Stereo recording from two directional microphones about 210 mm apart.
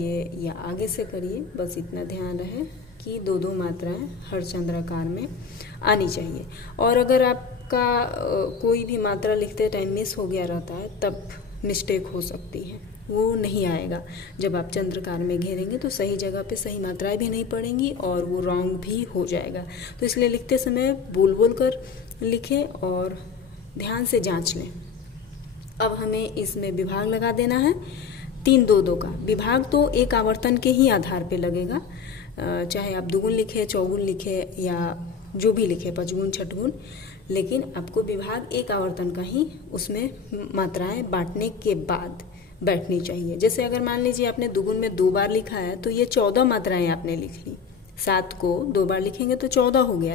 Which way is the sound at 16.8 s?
40° left (ahead or behind).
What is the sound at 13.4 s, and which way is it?
Speech, 50° left (ahead or behind).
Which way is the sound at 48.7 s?
50° left (ahead or behind).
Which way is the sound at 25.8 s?
50° left (ahead or behind).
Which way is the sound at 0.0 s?
50° left (ahead or behind).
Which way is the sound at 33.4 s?
45° left (ahead or behind).